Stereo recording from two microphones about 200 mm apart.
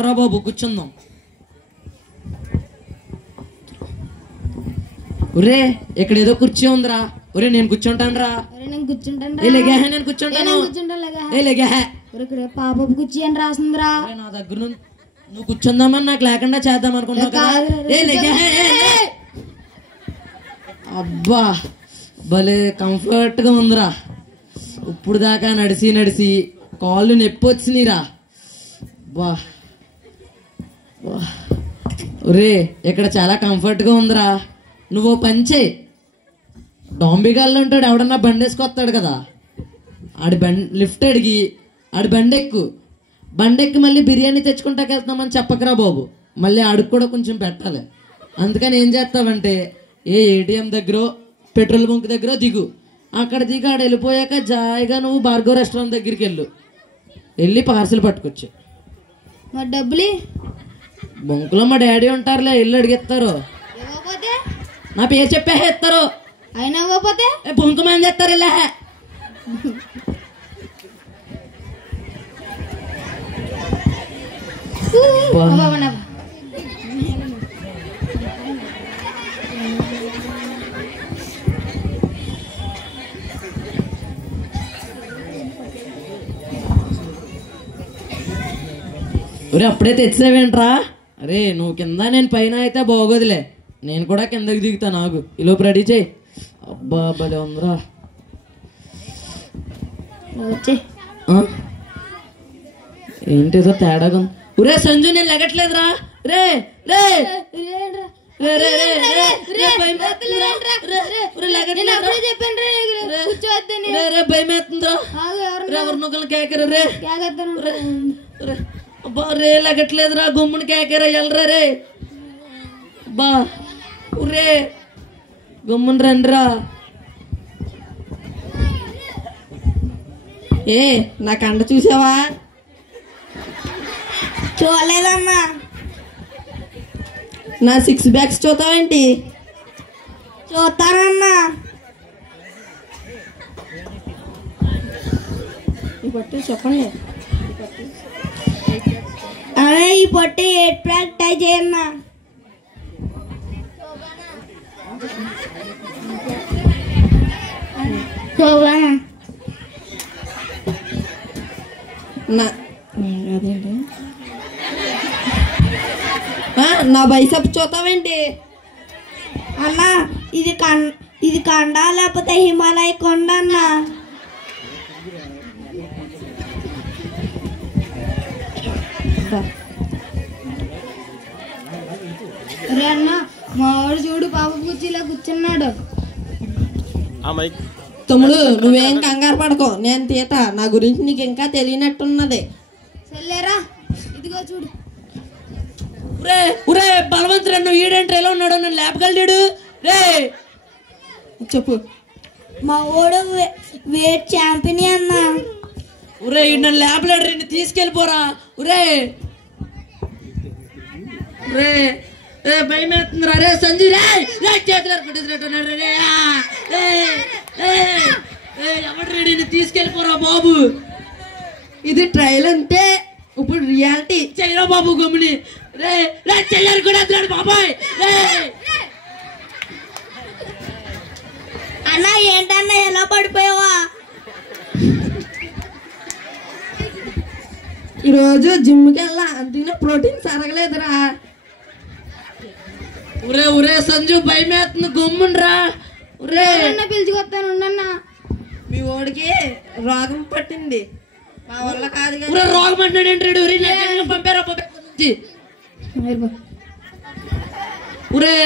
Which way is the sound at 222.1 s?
65° left (ahead or behind).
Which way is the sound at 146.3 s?
40° left (ahead or behind).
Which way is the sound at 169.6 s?
40° left (ahead or behind).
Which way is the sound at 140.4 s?
40° left (ahead or behind).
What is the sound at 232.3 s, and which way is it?
Speech, 65° left (ahead or behind).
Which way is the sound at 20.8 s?
40° left (ahead or behind).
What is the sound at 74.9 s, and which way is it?
Music, 40° left (ahead or behind).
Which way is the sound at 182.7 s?
35° left (ahead or behind).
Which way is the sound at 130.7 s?
40° left (ahead or behind).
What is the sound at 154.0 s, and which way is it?
Chatter, 40° left (ahead or behind).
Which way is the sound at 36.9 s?
40° left (ahead or behind).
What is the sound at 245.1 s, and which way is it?
Speech, 70° left (ahead or behind).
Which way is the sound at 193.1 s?
35° left (ahead or behind).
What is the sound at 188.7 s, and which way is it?
Child singing, 35° left (ahead or behind).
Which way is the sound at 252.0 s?
65° left (ahead or behind).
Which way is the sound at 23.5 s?
40° left (ahead or behind).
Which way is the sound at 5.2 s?
40° left (ahead or behind).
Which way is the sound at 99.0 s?
40° left (ahead or behind).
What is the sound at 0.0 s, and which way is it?
A man's voice, 40° left (ahead or behind).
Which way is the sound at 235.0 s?
35° left (ahead or behind).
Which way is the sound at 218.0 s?
70° left (ahead or behind).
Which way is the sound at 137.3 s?
40° left (ahead or behind).